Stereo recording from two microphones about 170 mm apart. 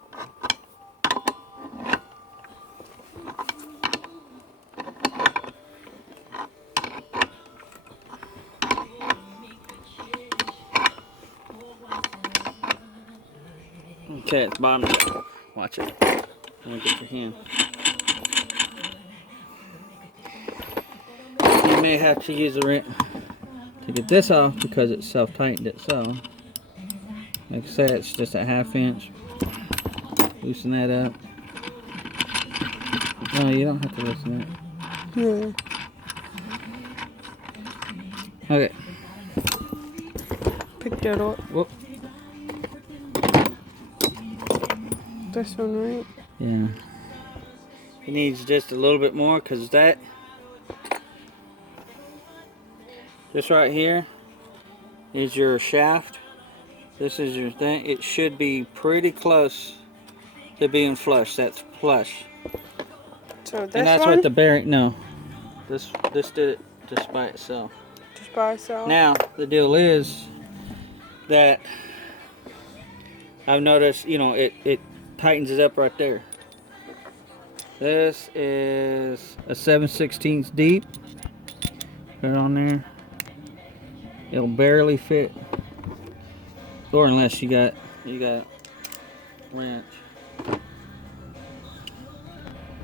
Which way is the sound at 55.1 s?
30° right (ahead or behind).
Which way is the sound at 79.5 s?
55° right (ahead or behind).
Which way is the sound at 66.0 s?
40° right (ahead or behind).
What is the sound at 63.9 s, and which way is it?
Speech, 35° right (ahead or behind).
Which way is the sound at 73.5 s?
50° right (ahead or behind).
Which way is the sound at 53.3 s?
40° right (ahead or behind).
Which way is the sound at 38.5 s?
40° right (ahead or behind).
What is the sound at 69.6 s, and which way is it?
Speech, 45° right (ahead or behind).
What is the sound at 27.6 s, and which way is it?
Speech, 35° right (ahead or behind).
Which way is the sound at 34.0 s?
5° right (ahead or behind).